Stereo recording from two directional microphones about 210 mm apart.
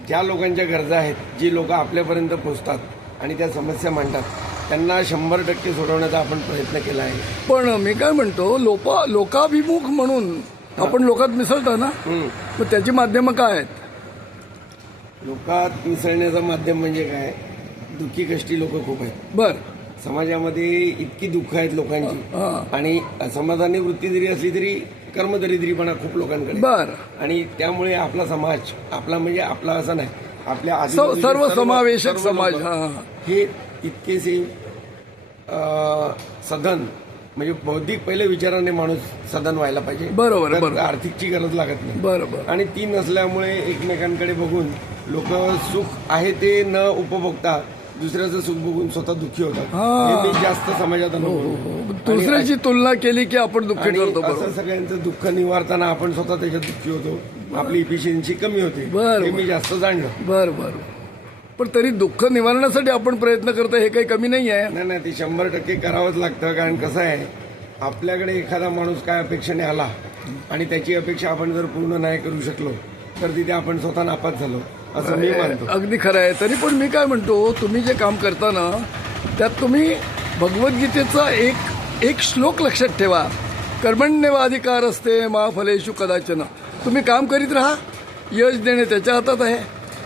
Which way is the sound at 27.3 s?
20° right (ahead or behind).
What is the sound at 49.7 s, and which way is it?
Speech, 5° left (ahead or behind).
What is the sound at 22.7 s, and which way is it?
A man's voice, 20° right (ahead or behind).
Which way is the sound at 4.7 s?
20° right (ahead or behind).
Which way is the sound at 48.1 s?
20° right (ahead or behind).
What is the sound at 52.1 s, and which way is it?
Speech, 5° left (ahead or behind).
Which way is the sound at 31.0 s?
5° left (ahead or behind).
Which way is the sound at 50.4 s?
25° right (ahead or behind).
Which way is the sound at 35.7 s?
20° right (ahead or behind).